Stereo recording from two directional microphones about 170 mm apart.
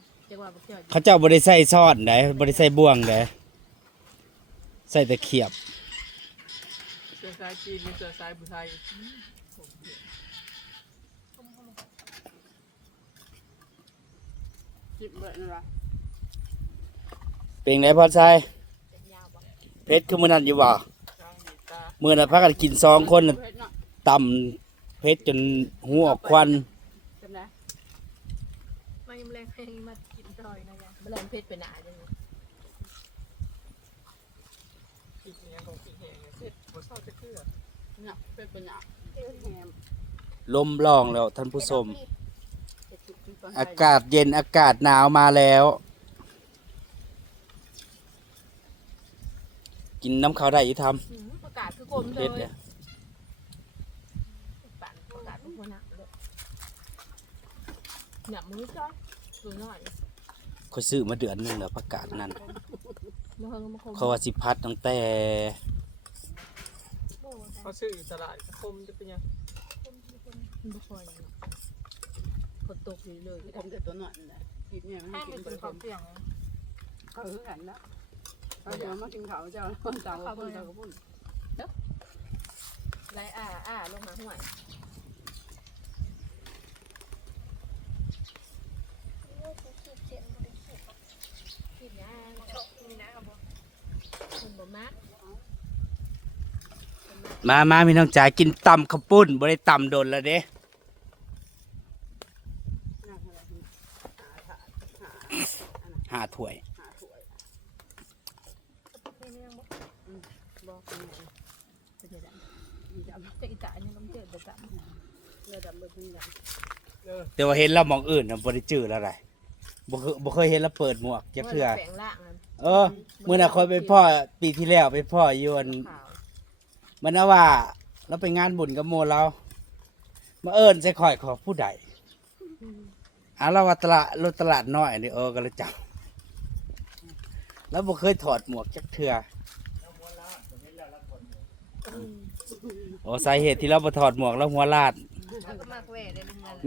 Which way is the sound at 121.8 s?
20° left (ahead or behind).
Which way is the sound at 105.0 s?
10° right (ahead or behind).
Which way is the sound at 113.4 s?
15° left (ahead or behind).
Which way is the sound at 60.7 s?
25° right (ahead or behind).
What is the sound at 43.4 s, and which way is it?
Speech, 25° right (ahead or behind).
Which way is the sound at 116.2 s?
5° left (ahead or behind).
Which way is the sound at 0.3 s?
20° left (ahead or behind).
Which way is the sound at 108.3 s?
15° right (ahead or behind).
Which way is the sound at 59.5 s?
20° left (ahead or behind).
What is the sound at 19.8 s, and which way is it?
A man's voice, 25° right (ahead or behind).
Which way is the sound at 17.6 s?
25° right (ahead or behind).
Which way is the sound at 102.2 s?
10° left (ahead or behind).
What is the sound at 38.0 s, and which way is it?
Speech, 25° right (ahead or behind).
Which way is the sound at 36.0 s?
20° left (ahead or behind).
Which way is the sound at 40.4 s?
25° right (ahead or behind).